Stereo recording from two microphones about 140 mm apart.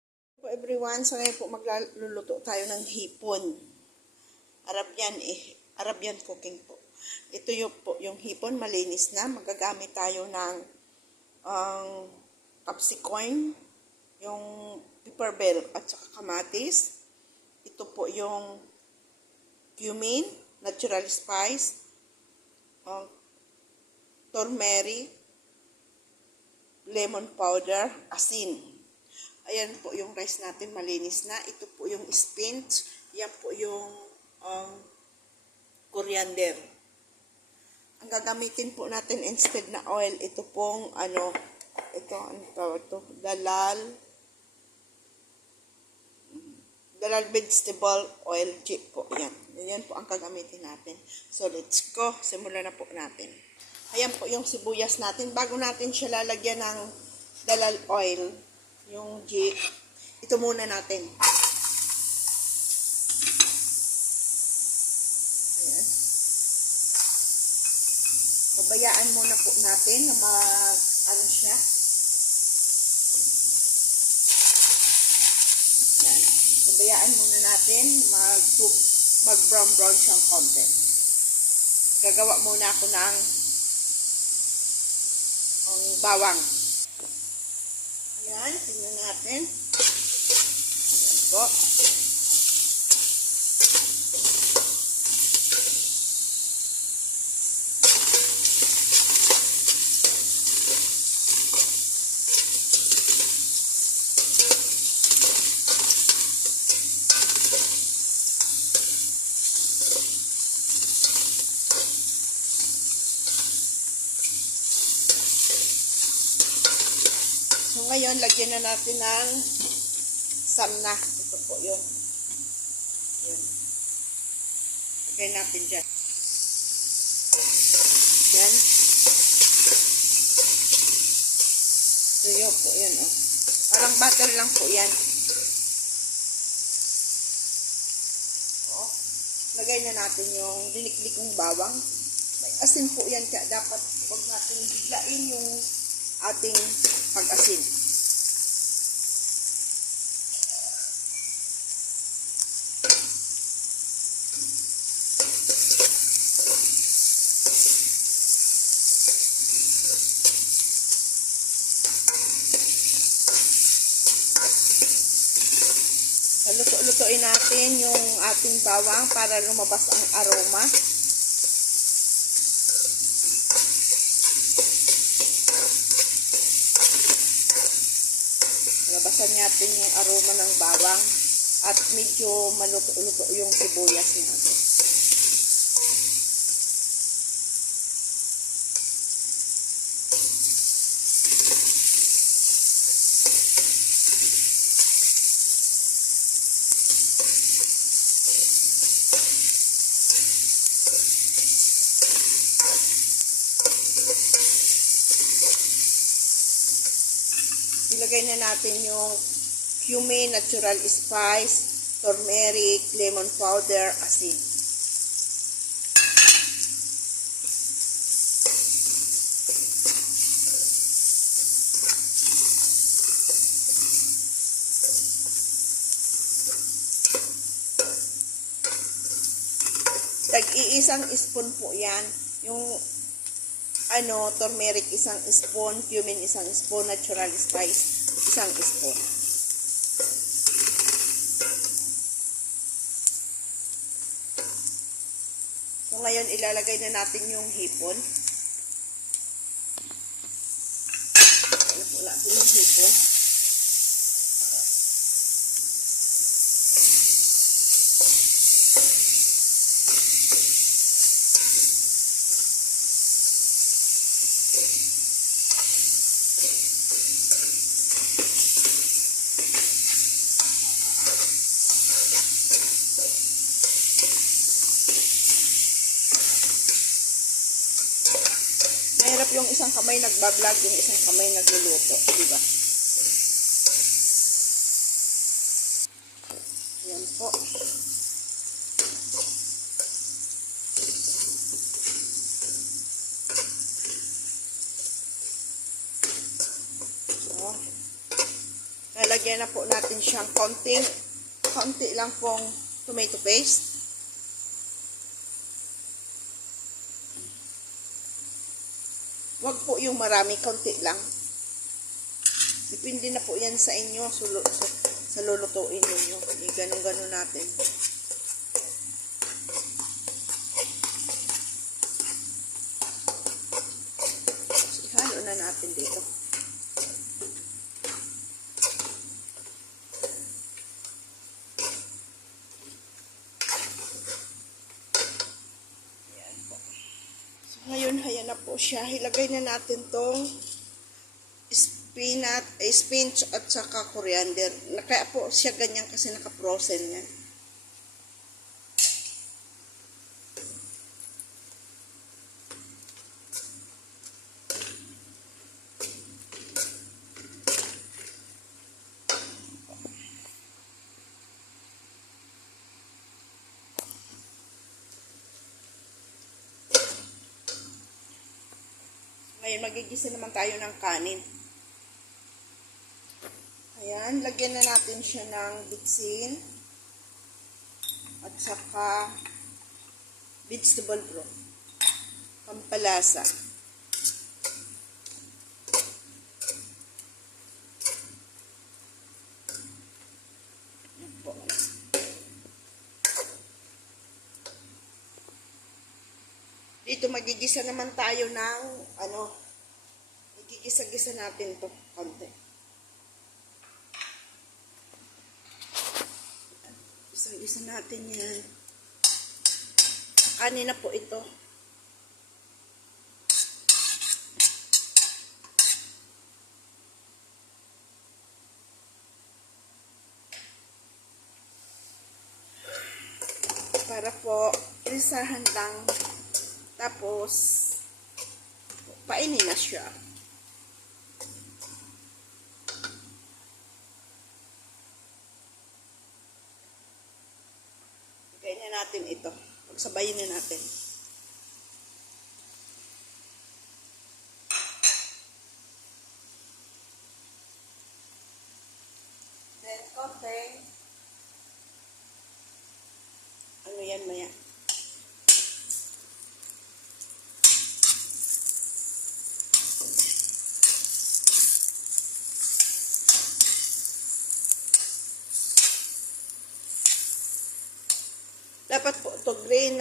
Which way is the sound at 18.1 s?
5° right (ahead or behind).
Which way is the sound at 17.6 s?
10° right (ahead or behind).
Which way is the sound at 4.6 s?
Centre (ahead or behind).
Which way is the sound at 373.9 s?
30° right (ahead or behind).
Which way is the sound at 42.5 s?
10° right (ahead or behind).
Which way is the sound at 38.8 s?
10° right (ahead or behind).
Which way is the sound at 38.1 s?
25° right (ahead or behind).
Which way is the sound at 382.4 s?
5° right (ahead or behind).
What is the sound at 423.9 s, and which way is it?
Speech, centre (ahead or behind).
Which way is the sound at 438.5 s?
5° right (ahead or behind).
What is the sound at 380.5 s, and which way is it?
A woman's voice, 10° right (ahead or behind).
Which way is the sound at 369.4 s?
5° left (ahead or behind).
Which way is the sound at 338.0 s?
Centre (ahead or behind).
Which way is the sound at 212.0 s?
5° right (ahead or behind).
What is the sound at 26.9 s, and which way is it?
A woman's voice, 5° right (ahead or behind).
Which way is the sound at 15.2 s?
10° right (ahead or behind).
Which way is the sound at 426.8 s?
5° right (ahead or behind).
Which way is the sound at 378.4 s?
25° right (ahead or behind).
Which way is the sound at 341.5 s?
Centre (ahead or behind).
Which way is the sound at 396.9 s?
5° left (ahead or behind).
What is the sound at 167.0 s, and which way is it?
Stir, 5° right (ahead or behind).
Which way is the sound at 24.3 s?
5° right (ahead or behind).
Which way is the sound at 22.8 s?
Centre (ahead or behind).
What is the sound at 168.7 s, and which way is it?
Sizzle, 5° right (ahead or behind).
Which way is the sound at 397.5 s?
15° right (ahead or behind).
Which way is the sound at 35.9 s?
Centre (ahead or behind).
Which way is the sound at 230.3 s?
5° right (ahead or behind).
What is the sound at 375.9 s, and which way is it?
Speech, 25° right (ahead or behind).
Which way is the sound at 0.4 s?
15° right (ahead or behind).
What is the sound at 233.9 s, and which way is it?
Speech, 5° right (ahead or behind).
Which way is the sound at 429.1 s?
10° right (ahead or behind).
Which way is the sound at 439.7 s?
Centre (ahead or behind).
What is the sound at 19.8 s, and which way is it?
A woman's voice, 5° right (ahead or behind).